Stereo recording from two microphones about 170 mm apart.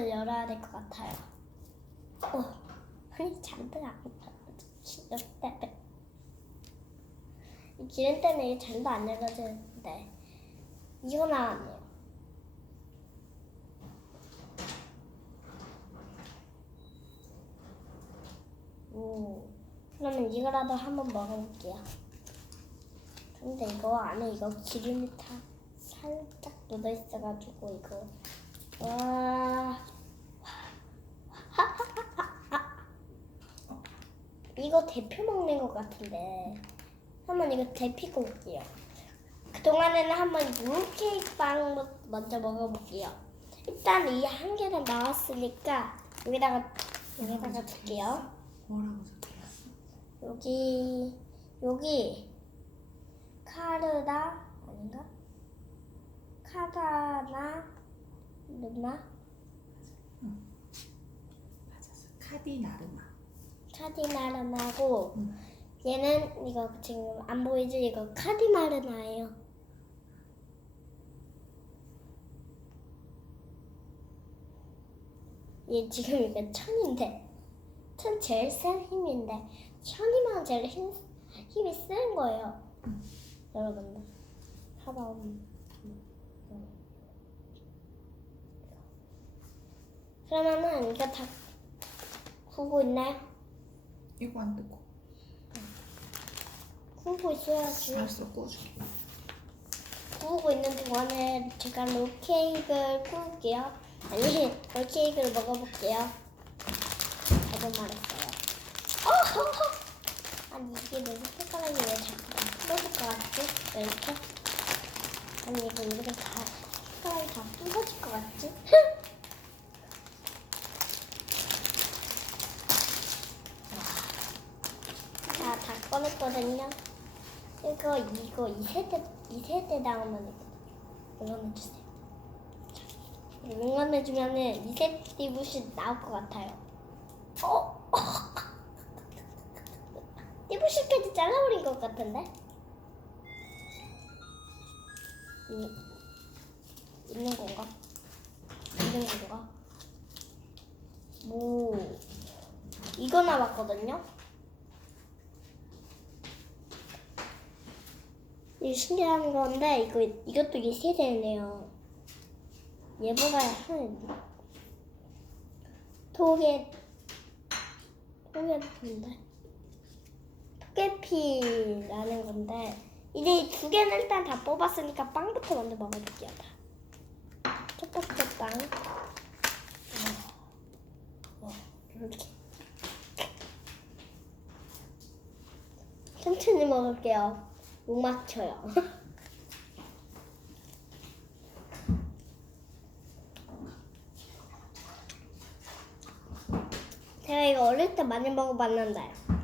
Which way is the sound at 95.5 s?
20° left (ahead or behind).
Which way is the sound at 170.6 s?
Centre (ahead or behind).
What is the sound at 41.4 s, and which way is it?
A woman's voice, centre (ahead or behind).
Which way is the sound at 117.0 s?
20° left (ahead or behind).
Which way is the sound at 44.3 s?
Centre (ahead or behind).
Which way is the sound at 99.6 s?
10° left (ahead or behind).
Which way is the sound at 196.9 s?
Centre (ahead or behind).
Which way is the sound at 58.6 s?
Centre (ahead or behind).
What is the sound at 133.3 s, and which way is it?
Speech, centre (ahead or behind).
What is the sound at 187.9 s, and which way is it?
A woman's voice, centre (ahead or behind).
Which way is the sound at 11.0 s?
Centre (ahead or behind).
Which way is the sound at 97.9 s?
60° right (ahead or behind).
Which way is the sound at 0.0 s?
Centre (ahead or behind).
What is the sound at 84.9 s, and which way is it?
A woman's voice, 15° right (ahead or behind).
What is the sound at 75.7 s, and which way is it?
A woman's voice, centre (ahead or behind).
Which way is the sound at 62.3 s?
55° right (ahead or behind).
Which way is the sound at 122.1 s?
20° right (ahead or behind).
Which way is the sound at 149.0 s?
5° right (ahead or behind).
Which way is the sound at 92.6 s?
5° left (ahead or behind).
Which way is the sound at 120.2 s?
15° right (ahead or behind).